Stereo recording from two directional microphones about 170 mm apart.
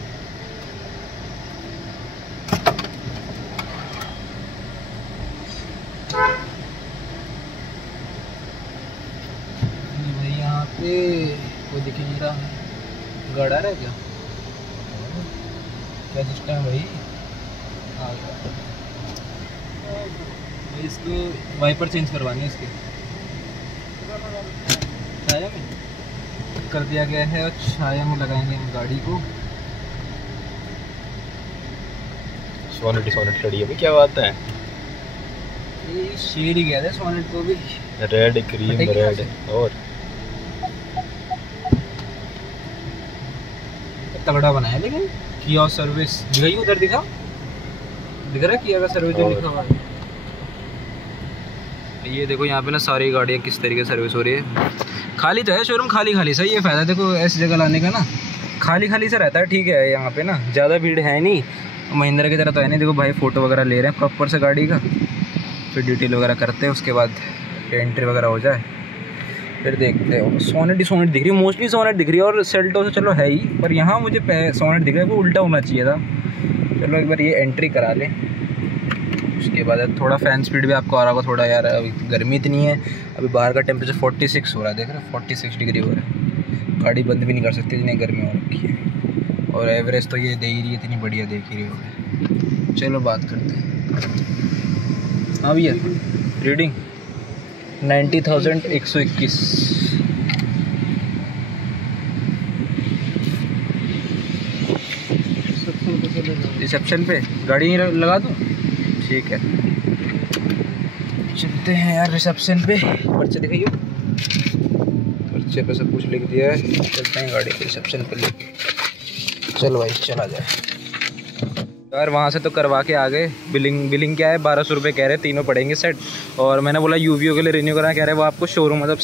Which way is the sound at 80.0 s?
20° right (ahead or behind).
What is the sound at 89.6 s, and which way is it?
Speech, 35° right (ahead or behind).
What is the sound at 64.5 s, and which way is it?
Speech, 25° right (ahead or behind).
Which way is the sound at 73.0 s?
20° right (ahead or behind).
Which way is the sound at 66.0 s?
15° right (ahead or behind).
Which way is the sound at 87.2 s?
60° right (ahead or behind).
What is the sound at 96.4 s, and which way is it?
Speech, 15° right (ahead or behind).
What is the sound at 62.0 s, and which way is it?
A man's voice, 50° right (ahead or behind).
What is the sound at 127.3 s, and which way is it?
Speech, 10° right (ahead or behind).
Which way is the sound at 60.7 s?
30° right (ahead or behind).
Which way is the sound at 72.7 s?
35° right (ahead or behind).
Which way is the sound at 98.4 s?
30° left (ahead or behind).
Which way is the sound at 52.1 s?
15° right (ahead or behind).